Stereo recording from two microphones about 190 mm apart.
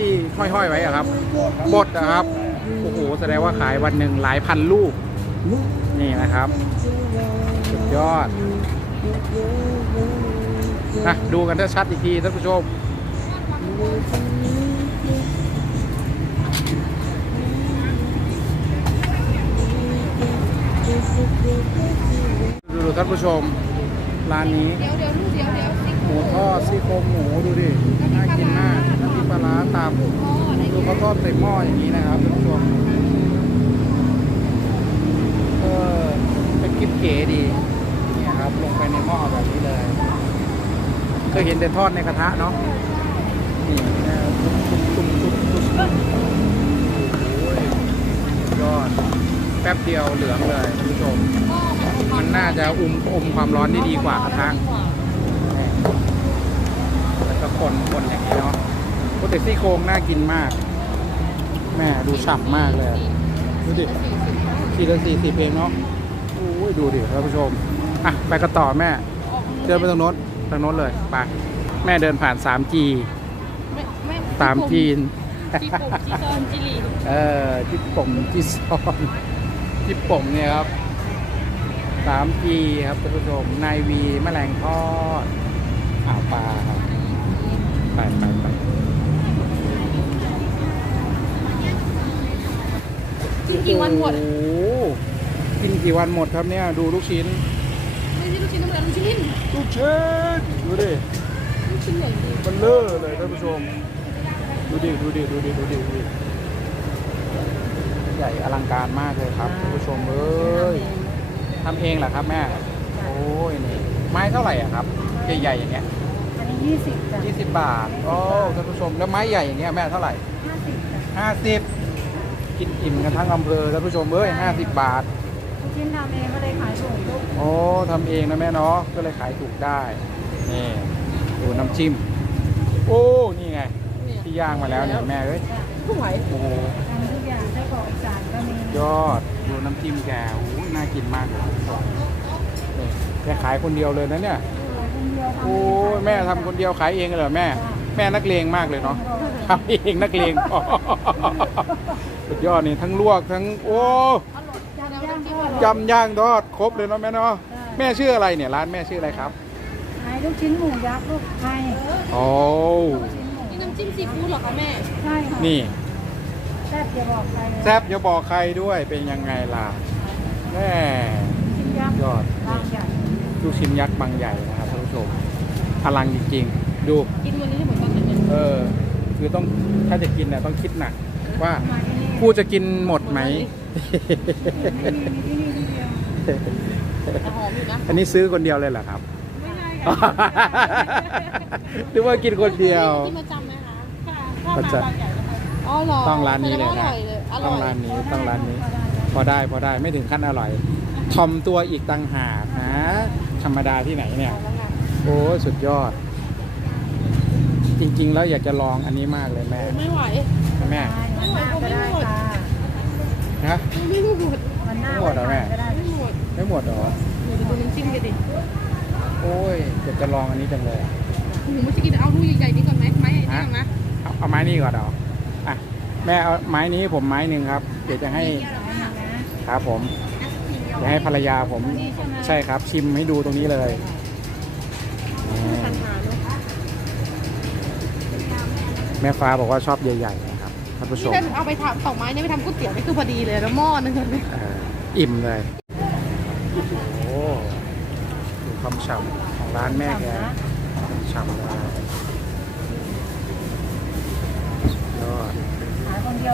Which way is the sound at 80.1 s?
Centre (ahead or behind).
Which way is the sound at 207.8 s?
20° right (ahead or behind).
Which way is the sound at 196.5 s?
25° left (ahead or behind).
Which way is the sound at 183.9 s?
25° right (ahead or behind).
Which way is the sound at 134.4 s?
5° right (ahead or behind).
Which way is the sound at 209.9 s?
30° left (ahead or behind).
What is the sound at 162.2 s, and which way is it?
Speech, 5° right (ahead or behind).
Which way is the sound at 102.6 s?
20° right (ahead or behind).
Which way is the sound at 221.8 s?
50° left (ahead or behind).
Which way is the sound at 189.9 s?
10° right (ahead or behind).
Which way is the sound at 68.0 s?
5° right (ahead or behind).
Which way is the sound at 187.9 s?
20° right (ahead or behind).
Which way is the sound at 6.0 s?
10° right (ahead or behind).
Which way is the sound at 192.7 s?
25° right (ahead or behind).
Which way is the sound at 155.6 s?
5° right (ahead or behind).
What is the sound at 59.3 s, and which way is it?
Speech, 10° right (ahead or behind).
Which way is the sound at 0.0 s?
15° right (ahead or behind).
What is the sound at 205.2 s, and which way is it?
Speech, 20° right (ahead or behind).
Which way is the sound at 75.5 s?
15° right (ahead or behind).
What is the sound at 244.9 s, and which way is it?
Speech, 15° right (ahead or behind).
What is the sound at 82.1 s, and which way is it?
Speech, 10° right (ahead or behind).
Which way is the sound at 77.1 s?
5° right (ahead or behind).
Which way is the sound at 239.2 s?
Centre (ahead or behind).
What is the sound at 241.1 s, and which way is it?
Speech, centre (ahead or behind).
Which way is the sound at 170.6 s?
10° right (ahead or behind).